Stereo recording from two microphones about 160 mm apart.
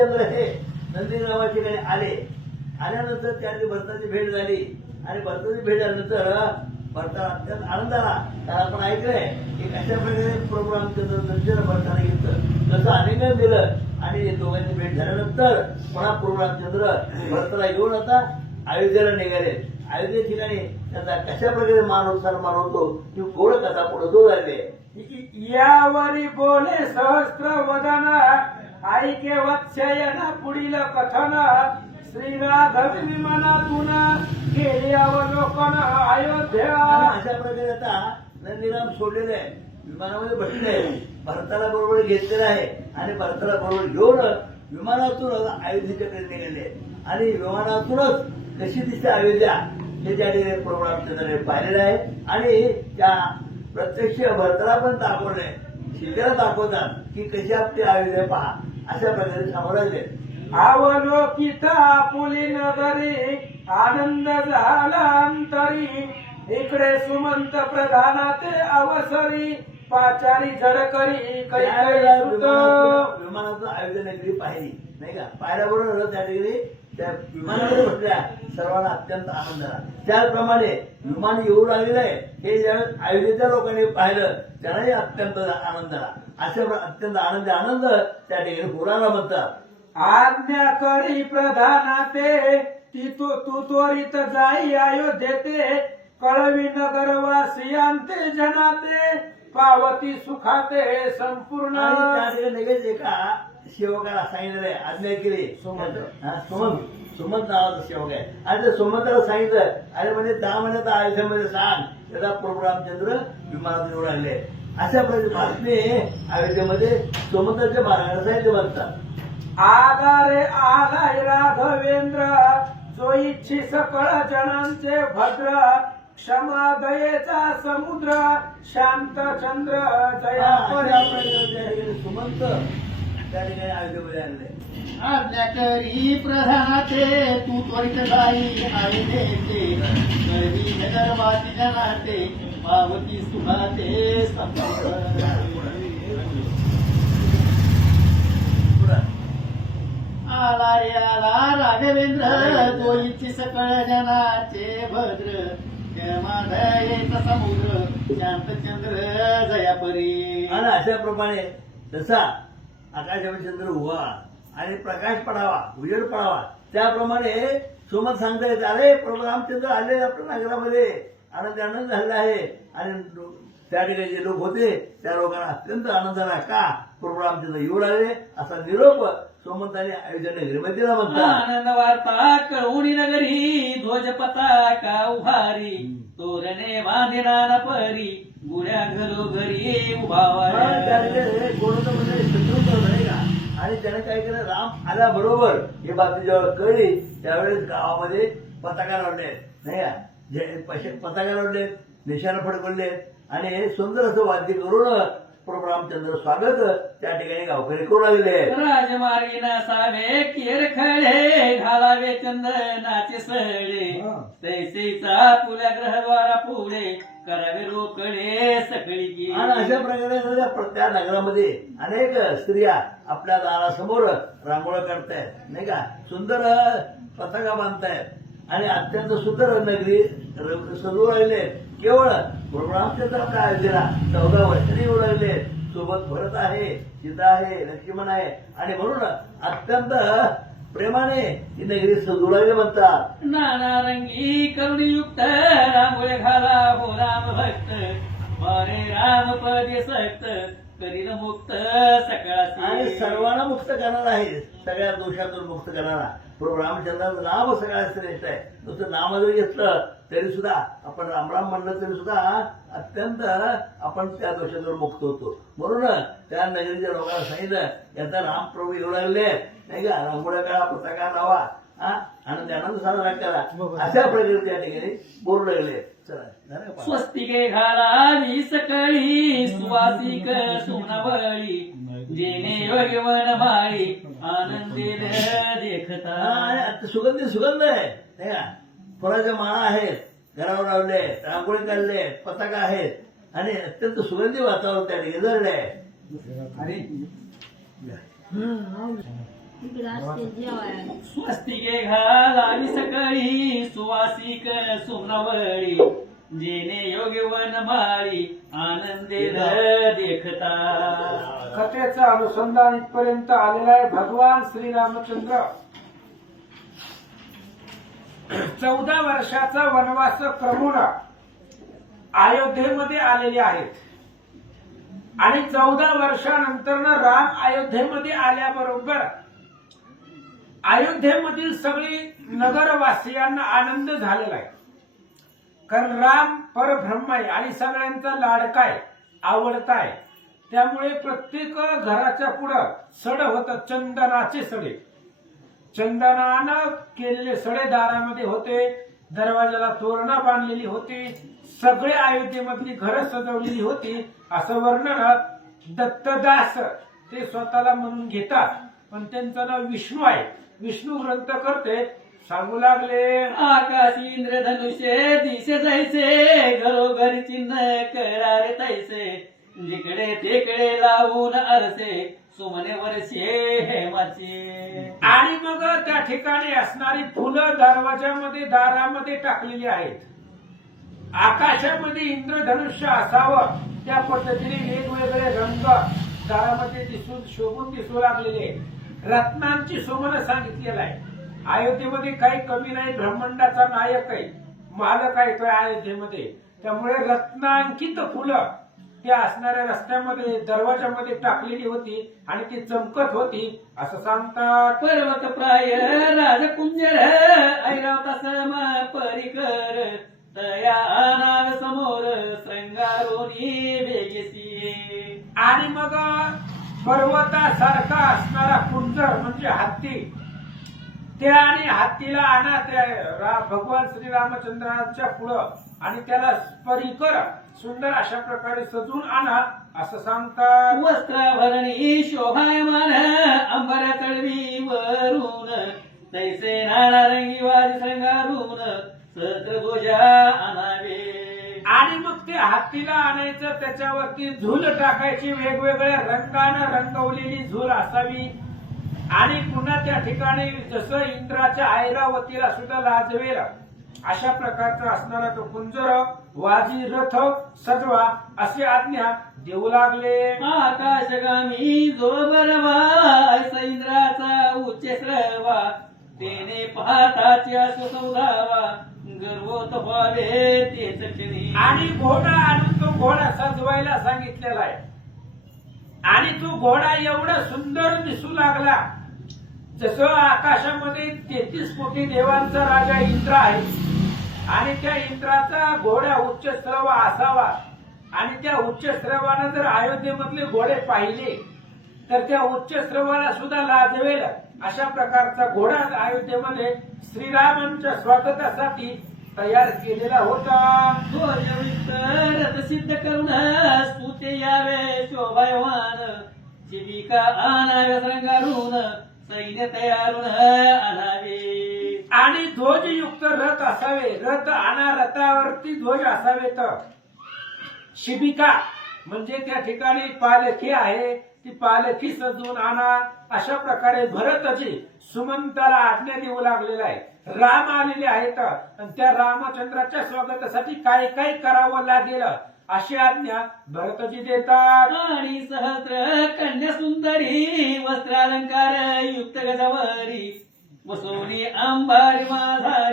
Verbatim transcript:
नंदी नावाच्या ठिकाणी आले. आल्यानंतर त्यांनी भरताची भेट झाली आणि भरताची भेट झाल्यानंतर भरता त्यात आनंद आला. कारण आपण ऐकलंय की कशा प्रकारे प्रभू रामचंद्र दर्शन भरताना घेतलं, कसं आलिंगन दिलं आणि दोघांची भेट झाल्यानंतर पुन्हा प्रभू रामचंद्र भरताला घेऊन आता अयोध्येला निघाले. अयोध्ये ठिकाणी त्याचा कशा प्रकारे मान सन्मान होतो ती गोड कथा पुढे तो झाले. यावरी बोले सहस्त्र वदन ऐके वत्सयन पुढील कथन श्रीराघव विमानातून केले अवलोकन अयोध्या. अशा प्रकारे आता नंदीराम सोडलेले आहे, विमानामध्ये बसले आहे, भरताला बरोबर घेतलेला आहे आणि भरताला बरोबर घेऊन विमानातून अयोध्येकडे निघाले. आणि विमानातूनच कशी दिसते अयोध्या हे त्या ठिकाणी प्रभू रामचंद्राने पाहिलेलं आहे आणि त्या प्रत्यक्ष भरताला पण दाखवलंय, सीतेला दाखवतात की कशी आपली अयोध्या पहा अशा प्रकारे समोरले. अवलोकित आपुली नगरी आनंद झाला अंतरी इकडे सुमंत प्रधानाते अवसरी पाचारी झडकरी विमानातून अयोध्या नगरी पाहिली नाही का. पाहिल्याबरोबर त्या ठिकाणी त्या विमानामध्ये बसल्या सर्वांना अत्यंत आनंद झाला. त्याचप्रमाणे विमान येऊ लागलेलं आहे हे ज्यावेळेस अयोध्येच्या लोकांनी पाहिलं त्यांनाही अत्यंत आनंद झाला. अशा अत्यंत आनंद आनंद त्या ठिकाणी पुराला म्हणतात. आज्ञा करी प्रधानाते तू तू त्वरित जाई अयोध्येते कळवी नगरवासियांते जनाते पावती सुखाते संपूर्ण. लगेच एका सेवकाला सांगितलं आहे, आज्ञा केली. सुमंत सुमंत नावाचा सेवक आहे आणि त्या सुमंताला सांगितलं अरे म्हणजे दहा महिन्यात अयोध्येमध्ये सांग त्याचा प्रभू रामचंद्र विमानात येऊ लागले. अशा प्रकारे बातमी अयोध्येमध्ये सुमंताच्या मार्गाने साहित्य बनतात. आगारे आलाय राघवेंद्र जो इच्छी सकळ जनांचे भद्र क्षमा दयेचा समुद्र शांत चंद्र जया. सुमंत त्या ठिकाणी अयोध्येमध्ये आणले. आज्ञा करी प्रधानाते तू त्वरित जाई अयोध्येचे कळवी नगरवासी जनाते पावती सुखाते संपूर्ण. आला रे आला राघवेंद्र जो इच्छी सकळ जनाचे भद्र क्षमादयेचा समुद्र शांतचंद्र जयापरी. आणि अशाप्रमाणे जसा आकाशावर चंद्र उभा आणि प्रकाश पडावा उजेड पडावा त्याप्रमाणे सुमंत सांगता येत अरे प्रभू रामचंद्र आले आपल्या नगरामध्ये आनंद आनंद झालेला आहे. आणि त्या ठिकाणी जे लोक होते त्या लोकांना अत्यंत आनंद झाला का प्रभू रामचंद्र येऊ लागले असा निरोप सुमंताने अयोध्या नगरीमध्ये दिला म्हणतात. आनंद वार्ता कळवणी नगरी ध्वज पताका उभारी तोरणे बांधिना परी गुड्या घरोघरी उभावा. कोणाचं म्हणजे शत्रू नाही का. आणि त्याने काय केलं राम आल्याबरोबर ही बातमी जेव्हा कळली त्यावेळेस गावामध्ये पताका लावले नाही का, पताका लावले निशाणा फडकवले आणि सुंदर असं वाद्य करून प्रभू रामचंद्र स्वागत त्या ठिकाणी गावकरी करू लागले. राजमार्गी नसावे केर खळे घालावे चंदनाचे सळे तैसेचा तुला ग्रहद्वारा पुढे करावे रोकडे सकळी. आणि अशा प्रकारे त्या नगरामध्ये अनेक स्त्रिया आपल्या दारासमोर रांगोळ्या काढतायत नाही का, सुंदर पताका बांधतायत आणि अत्यंत सुंदर नगरी सजवू लागले. केवळ प्रभू रामचंद्र आपल्या अयोध्येला चौदा वर्षांनी येऊ लागले. सोबत भरत आहे, सीता आहे, लक्ष्मण आहे आणि म्हणून अत्यंत प्रेमाने ती नगरी सजवू लागले म्हणतात. नाना रंगी करुणीयुक्त रांगोळ्या घाला हो राम भक्त मारे राम पदे सक्त करील मुक्त सकाळी. आणि सर्वांना मुक्त करणार आहे, सगळ्या दोषातून मुक्त करणारा प्रभू रामचंद्राचं नाव सगळ्यात श्रेष्ठ आहे. नुसतं नाम जरी घेतलं तरी सुद्धा आपण रामराम म्हणलं तरी सुद्धा अत्यंत आपण त्या दोषातून मुक्त होतो. म्हणून त्या नगरीच्या लोकांना सांगितलं याचा राम प्रभू येऊ लागले नाही का, रांगोळ्या काढा पताका लावा हा आनंद आनंद साजरा करा अशा प्रकारे त्या ठिकाणी बोलू लागले. स्वस्तिके घालावी सकळी सुवासिक सुनावळी जेणे योगवन माळी आनंदीने देखता. सुगंधी सुगंध आहे फुलाच्या माळा आहेत, घरावर लावले, रांगोळी काढले, पताका आहेत आणि अत्यंत सुगंधी वातावरण त्या ठिकाणी जळले आहे. स्वस्तिके घालावी सकळी सुवासिक सुमनवळी जेने योगी वनमाळी आनंदे देखता. कथेचं अनुसंधान इथपर्यंत आलेलं आहे. भगवान श्रीरामचंद्र चौदा वर्षाचा वनवास क्रमून अयोध्येमध्ये आलेले आहेत आणि चौदा वर्षानंतर राम अयोध्येमध्ये आल्याबरोबर अयोध्येमधील सगळी नगरवासियांना आनंद झालेला आहे. कारण राम परब्रह्म आहे आणि सगळ्यांचा लाडका आहे, आवडता आहे. त्यामुळे प्रत्येक घराच्या पुढं सड होतं, चंदनाचे सडे, चंदनानं केलेले सडे दारामध्ये होते, दरवाजाला तोरणा बांधलेली होती, सगळे अयोध्येमधली घरं सजवलेली होती. असं वर्णन दत्तदास ते स्वतःला म्हणून घेतात, पण त्यांचं नाव विष्णू आहे. विष्णू ग्रंथ करते सांगू लागले, आकाश इंद्रधनुष्य दिशे जायचे घरोघरी चिन्ह करारे तैसे जिकडे तिकडे लावून आरसे सुमने वर्षे हेमाचे. आणि मग त्या ठिकाणी असणारी फुलं दरवाजामध्ये दारामध्ये टाकलेली आहेत. आकाशामध्ये इंद्रधनुष्य असावं त्या पद्धतीने वेगवेगळे रंग दारामध्ये दिसून शोभून दिसू लागलेले. रत्नांची सुमन सांगितलेलं आहे. अयोध्येमध्ये काही कमी नाही, ब्रह्मांडाचा नायक आहे, मालक आहे तो अयोध्येमध्ये. त्यामुळे रत्नांकित फुलं त्या असणाऱ्या रस्त्यामध्ये दरवाजामध्ये टाकलेली होती आणि ती चमकत होती असं सांगतात. पर्वत प्राय राजकुंजर ऐरावता सम परिकर तया नाव समोर श्रंगारोनी वेगेसी. आणि मग पर्वतासारखा असणारा कुंजर म्हणजे हत्ती, त्या आणि हत्तीला आणा त्या भगवान श्रीरामचंद्राच्या पुढं आणि त्याला परिकर सुंदर अशा प्रकारे सजून आणा असं सांगतात. वस्त्राभरणी शोभायमान अंबरा चढवी वरून तैसे नाना रंगी वाज श्रंगारून सहस्रभुजा आणावे. आणि मग ते हत्तीला आणायचं, त्याच्यावरती झूल टाकायची, वेगवेगळ्या रंगानं रंगवलेली झूल असावी. आणि पुन्हा त्या ठिकाणी जसं इंद्राच्या ऐरावतीला सुद्धा लाजवेल अशा प्रकारचा असणारा तो कुंजर वाजी रथ सजवा अशी आज्ञा देऊ लागले. आकाशगामी जो बरवा इंद्राचा उच्च श्रवा तेने पाहताची असो सौदावा गर्वत व्हावे तेच क्षणी. आणि घोडा आणून तो घोडा सजवायला सांगितलेला आहे. आणि तो घोडा एवढा सुंदर दिसू लागला जसं आकाशामध्ये तेहतीस कोटी देवांचा राजा इंद्र आहे आणि त्या इंद्राचा घोडा उच्चश्रव असावा. आणि त्या उच्चश्रवानं जर अयोध्येमधले घोडे पाहिले तर त्या उच्चश्रवाला सुद्धा लाजवेल अशा प्रकारचा घोडा अयोध्येमध्ये श्रीरामांच्या स्वागतासाठी तयार केलेला होता. सिद्ध करून स्तुते यावे शोभायमान शिविका आणाव्या श्रंगारून सैन्य तयारून आणावे. आणि ध्वजयुक्त रथ असावे, रथ आणा, रथावरती ध्वज असावेत. शिबिका म्हणजे त्या ठिकाणी पालखी आहे, ती पालखी सजवून आणा अशा प्रकारे भरतची सुमंताला आज्ञा देऊ लागलेला आहे. राम आलेले आहेत आणि त्या रामचंद्राच्या स्वागतासाठी काय काय करावं लागेल अशी आज्ञा भरतजी देतात. आणि सहस्र कन्या सुंदरी वस्त्रालंकार युक्त गजवरी बसवणी अंबारी माझा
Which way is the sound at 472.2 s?
10° right (ahead or behind).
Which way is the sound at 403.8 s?
10° right (ahead or behind).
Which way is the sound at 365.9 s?
20° left (ahead or behind).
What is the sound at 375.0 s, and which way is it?
A man's voice, 10° right (ahead or behind).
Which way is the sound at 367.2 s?
20° left (ahead or behind).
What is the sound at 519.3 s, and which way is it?
A man's voice, 10° right (ahead or behind).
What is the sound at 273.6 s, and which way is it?
A man's voice, 30° right (ahead or behind).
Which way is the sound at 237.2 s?
15° right (ahead or behind).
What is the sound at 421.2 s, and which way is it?
Speech, 10° right (ahead or behind).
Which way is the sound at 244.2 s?
20° left (ahead or behind).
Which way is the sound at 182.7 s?
20° left (ahead or behind).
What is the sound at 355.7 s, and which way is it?
A man's voice, 10° right (ahead or behind).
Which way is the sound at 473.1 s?
10° right (ahead or behind).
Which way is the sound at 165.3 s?
15° right (ahead or behind).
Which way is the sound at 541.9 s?
15° left (ahead or behind).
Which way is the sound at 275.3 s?
15° right (ahead or behind).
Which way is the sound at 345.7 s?
10° right (ahead or behind).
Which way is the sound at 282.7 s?
20° left (ahead or behind).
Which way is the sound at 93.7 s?
15° left (ahead or behind).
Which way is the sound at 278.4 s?
20° left (ahead or behind).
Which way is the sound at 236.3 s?
15° right (ahead or behind).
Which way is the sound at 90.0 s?
15° left (ahead or behind).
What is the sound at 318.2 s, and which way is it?
Speech, 10° right (ahead or behind).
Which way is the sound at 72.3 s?
20° right (ahead or behind).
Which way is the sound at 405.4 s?
20° left (ahead or behind).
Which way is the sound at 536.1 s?
20° left (ahead or behind).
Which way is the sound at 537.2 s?
20° left (ahead or behind).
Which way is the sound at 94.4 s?
15° left (ahead or behind).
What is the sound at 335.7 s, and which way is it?
A man's voice, 10° right (ahead or behind).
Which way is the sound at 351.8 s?
10° right (ahead or behind).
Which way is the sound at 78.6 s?
15° right (ahead or behind).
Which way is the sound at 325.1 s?
15° right (ahead or behind).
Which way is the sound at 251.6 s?
20° left (ahead or behind).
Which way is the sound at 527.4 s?
10° right (ahead or behind).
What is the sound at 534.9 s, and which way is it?
Carnatic music, 20° left (ahead or behind).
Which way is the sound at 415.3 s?
10° right (ahead or behind).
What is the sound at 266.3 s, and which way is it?
A man's voice, 15° right (ahead or behind).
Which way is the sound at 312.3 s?
10° right (ahead or behind).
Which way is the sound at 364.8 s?
20° left (ahead or behind).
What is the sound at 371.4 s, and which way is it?
Singing, 15° left (ahead or behind).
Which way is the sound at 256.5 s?
15° right (ahead or behind).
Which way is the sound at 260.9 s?
20° right (ahead or behind).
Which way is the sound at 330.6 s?
10° right (ahead or behind).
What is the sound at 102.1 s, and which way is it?
A woman's voice, 15° right (ahead or behind).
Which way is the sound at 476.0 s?
10° right (ahead or behind).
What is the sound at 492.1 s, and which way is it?
A man's voice, 10° right (ahead or behind).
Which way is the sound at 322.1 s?
15° right (ahead or behind).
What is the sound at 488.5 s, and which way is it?
A man's voice, 10° right (ahead or behind).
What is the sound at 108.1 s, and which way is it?
A man's voice, 20° right (ahead or behind).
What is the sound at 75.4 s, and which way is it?
A man's voice, 20° right (ahead or behind).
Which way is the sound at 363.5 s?
15° left (ahead or behind).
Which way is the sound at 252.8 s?
20° right (ahead or behind).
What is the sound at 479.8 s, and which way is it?
A man's voice, 10° right (ahead or behind).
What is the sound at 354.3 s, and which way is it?
Speech, 10° right (ahead or behind).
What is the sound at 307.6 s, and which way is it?
Mantra, 20° left (ahead or behind).